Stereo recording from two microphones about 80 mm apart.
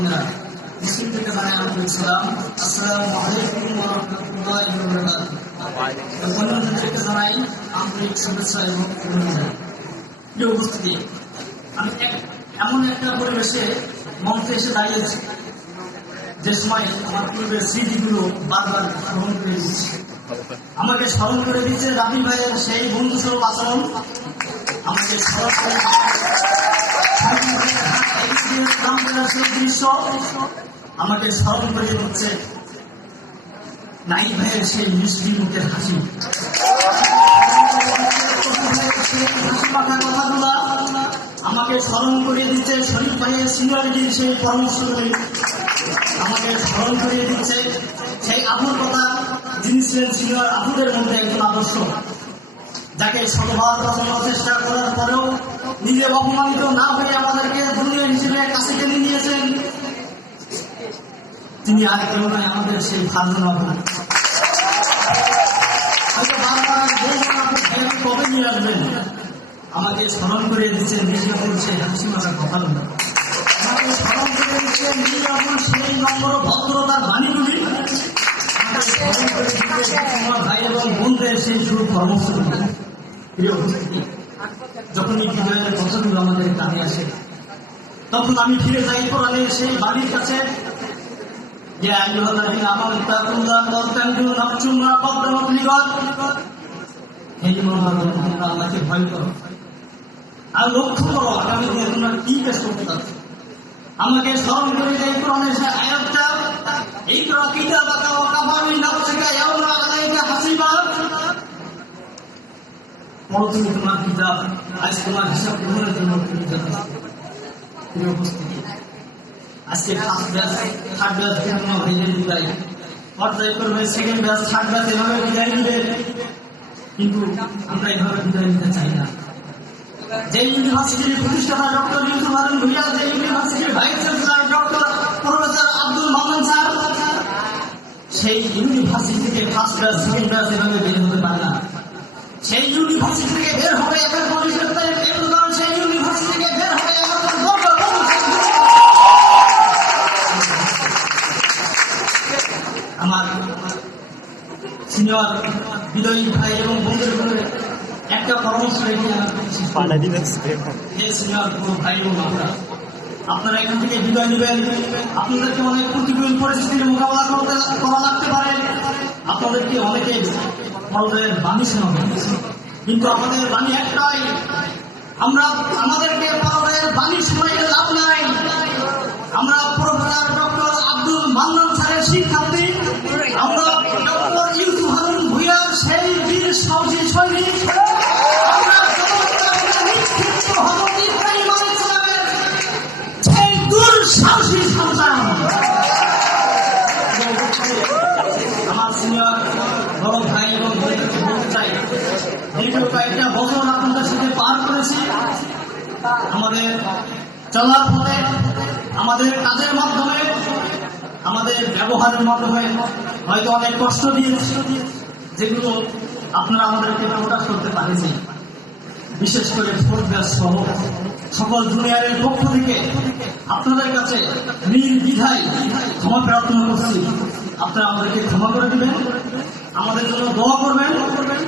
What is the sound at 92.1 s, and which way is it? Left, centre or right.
Music, right.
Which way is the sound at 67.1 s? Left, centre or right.
Left.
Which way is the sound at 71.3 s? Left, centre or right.
Left.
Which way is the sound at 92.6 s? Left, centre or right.
Right.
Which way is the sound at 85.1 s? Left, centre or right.
Left.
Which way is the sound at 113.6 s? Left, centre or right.
Right.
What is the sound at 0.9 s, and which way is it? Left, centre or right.
Speech, left.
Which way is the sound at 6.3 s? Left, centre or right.
Left.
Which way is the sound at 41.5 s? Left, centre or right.
Left.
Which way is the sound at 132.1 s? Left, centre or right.
Right.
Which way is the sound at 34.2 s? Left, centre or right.
Left.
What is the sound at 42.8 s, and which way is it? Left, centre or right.
Speech, left.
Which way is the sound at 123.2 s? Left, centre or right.
Right.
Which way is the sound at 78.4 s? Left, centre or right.
Left.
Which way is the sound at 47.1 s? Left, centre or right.
Left.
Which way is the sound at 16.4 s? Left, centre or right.
Left.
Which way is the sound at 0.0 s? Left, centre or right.
Left.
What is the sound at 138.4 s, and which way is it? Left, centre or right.
A man's voice, right.